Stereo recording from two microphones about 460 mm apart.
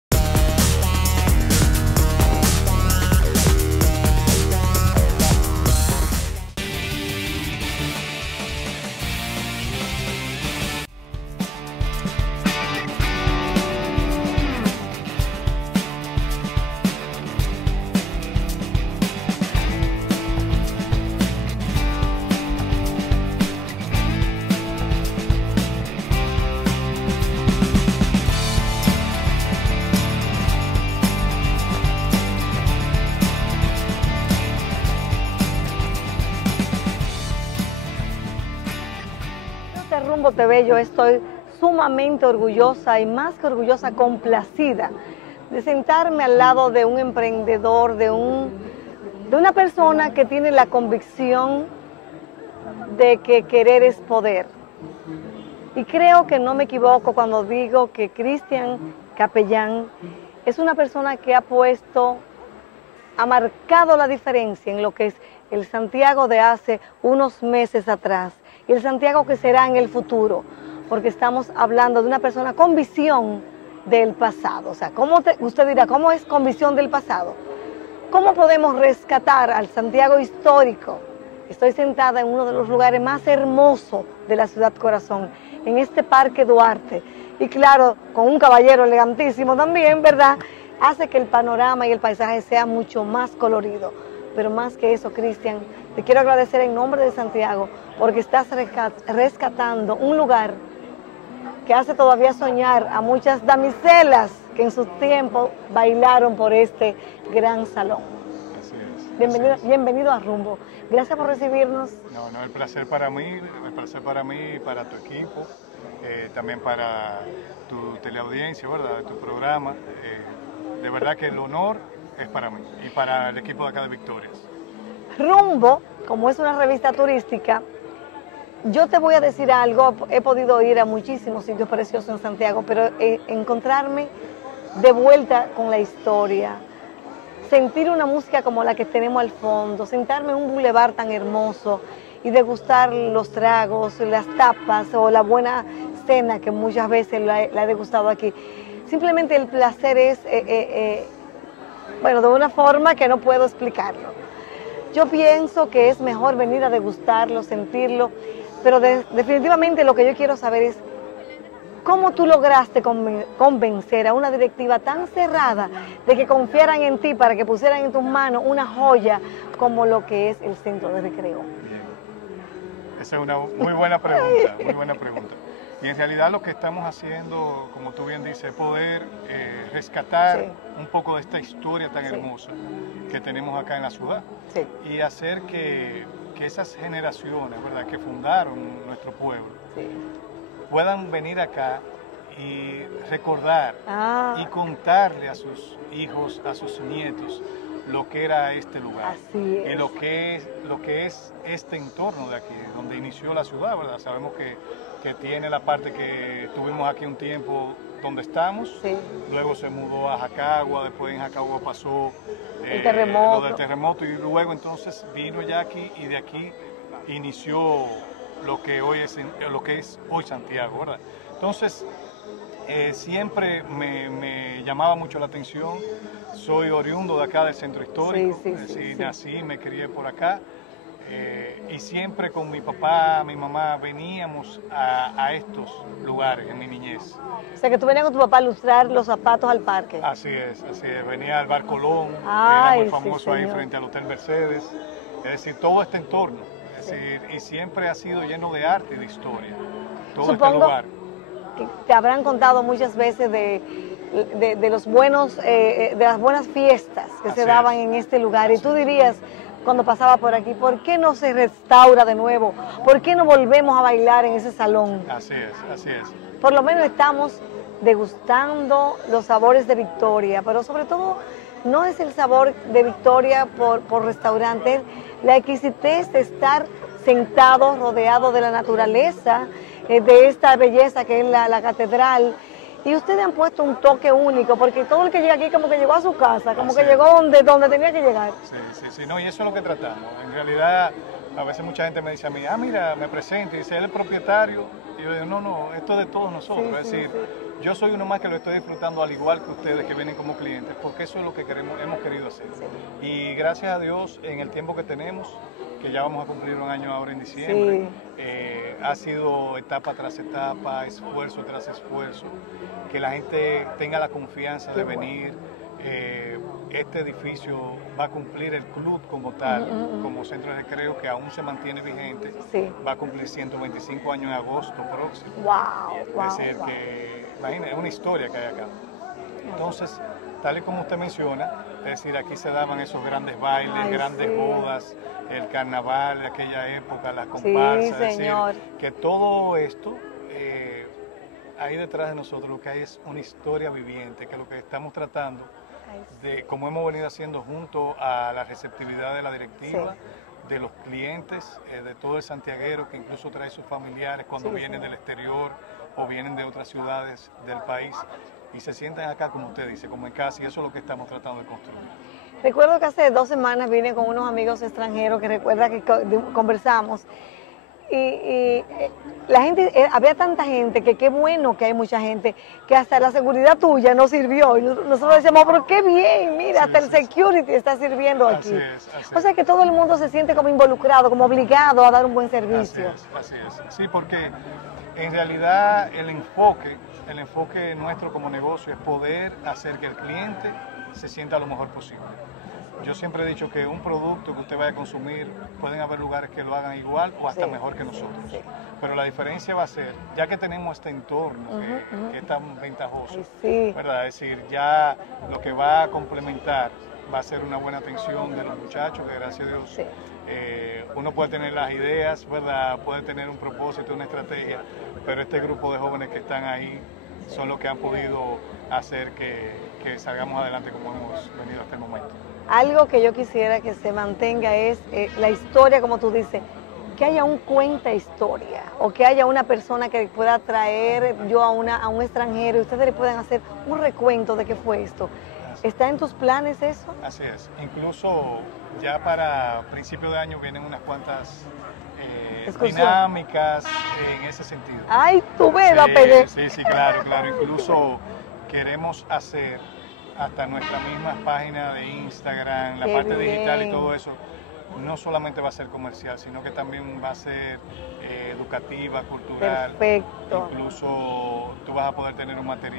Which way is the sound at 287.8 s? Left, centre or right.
Left.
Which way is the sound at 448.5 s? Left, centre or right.
Right.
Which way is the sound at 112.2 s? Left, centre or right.
Right.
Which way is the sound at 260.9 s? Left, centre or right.
Left.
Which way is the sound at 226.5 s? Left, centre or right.
Right.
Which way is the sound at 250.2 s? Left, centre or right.
Right.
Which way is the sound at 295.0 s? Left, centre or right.
Right.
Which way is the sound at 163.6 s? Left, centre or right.
Left.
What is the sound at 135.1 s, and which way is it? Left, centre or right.
Speech, left.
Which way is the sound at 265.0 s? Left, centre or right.
Right.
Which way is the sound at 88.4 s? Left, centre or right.
Left.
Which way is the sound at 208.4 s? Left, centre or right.
Right.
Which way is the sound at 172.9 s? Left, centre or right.
Right.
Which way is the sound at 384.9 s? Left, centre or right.
Right.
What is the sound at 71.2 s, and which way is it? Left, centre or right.
A woman's voice, left.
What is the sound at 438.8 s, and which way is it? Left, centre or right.
A man's voice, right.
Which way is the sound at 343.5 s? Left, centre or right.
Right.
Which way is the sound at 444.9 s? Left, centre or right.
Left.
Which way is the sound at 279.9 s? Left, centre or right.
Left.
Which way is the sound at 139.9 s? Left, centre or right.
Left.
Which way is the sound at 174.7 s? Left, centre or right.
Right.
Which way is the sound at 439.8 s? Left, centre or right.
Right.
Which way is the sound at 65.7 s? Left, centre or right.
Left.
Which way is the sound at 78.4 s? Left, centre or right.
Left.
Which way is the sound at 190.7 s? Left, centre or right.
Right.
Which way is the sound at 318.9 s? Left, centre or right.
Right.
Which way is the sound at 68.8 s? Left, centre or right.
Left.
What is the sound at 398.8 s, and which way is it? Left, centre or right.
A man's voice, right.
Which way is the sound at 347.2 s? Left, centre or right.
Right.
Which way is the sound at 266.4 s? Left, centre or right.
Left.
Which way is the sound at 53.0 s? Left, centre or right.
Left.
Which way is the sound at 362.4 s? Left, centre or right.
Left.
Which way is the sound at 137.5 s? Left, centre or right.
Left.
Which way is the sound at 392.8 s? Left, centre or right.
Right.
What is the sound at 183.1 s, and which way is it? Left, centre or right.
Speech, right.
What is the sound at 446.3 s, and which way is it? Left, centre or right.
Speech, right.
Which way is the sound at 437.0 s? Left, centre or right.
Right.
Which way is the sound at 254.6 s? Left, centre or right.
Left.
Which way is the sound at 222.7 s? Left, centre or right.
Right.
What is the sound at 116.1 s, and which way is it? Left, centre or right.
A man's voice, right.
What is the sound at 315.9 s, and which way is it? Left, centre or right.
A man's voice, right.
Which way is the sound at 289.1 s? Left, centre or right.
Right.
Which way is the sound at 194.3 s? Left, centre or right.
Right.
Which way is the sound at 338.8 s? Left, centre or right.
Right.